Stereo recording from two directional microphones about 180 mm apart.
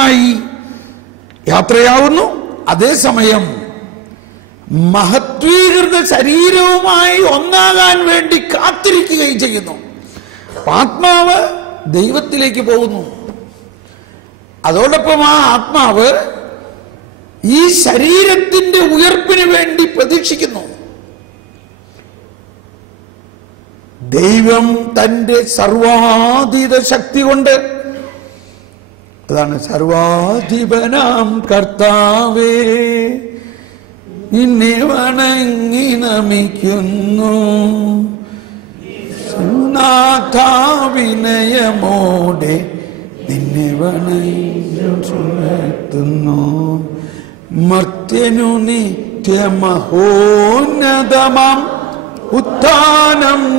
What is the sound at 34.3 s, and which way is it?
Speech, 15° left (ahead or behind).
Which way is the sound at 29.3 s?
15° left (ahead or behind).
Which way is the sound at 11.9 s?
20° left (ahead or behind).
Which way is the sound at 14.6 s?
20° left (ahead or behind).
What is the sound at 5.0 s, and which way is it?
A man's voice, 15° left (ahead or behind).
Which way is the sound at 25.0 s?
15° left (ahead or behind).